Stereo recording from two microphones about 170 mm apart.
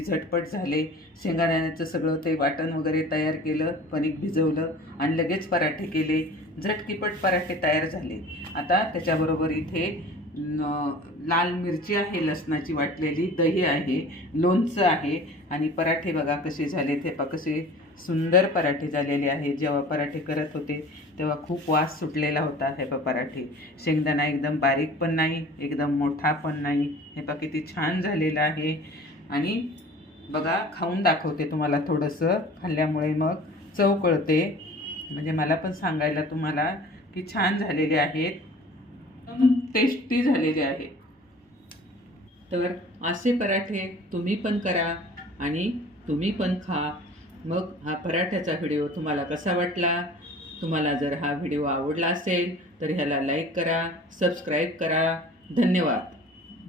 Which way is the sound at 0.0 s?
60° left (ahead or behind).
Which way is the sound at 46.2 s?
45° right (ahead or behind).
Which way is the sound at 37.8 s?
65° left (ahead or behind).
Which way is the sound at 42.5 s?
40° right (ahead or behind).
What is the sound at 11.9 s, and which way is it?
Speech, 60° left (ahead or behind).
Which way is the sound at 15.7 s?
50° left (ahead or behind).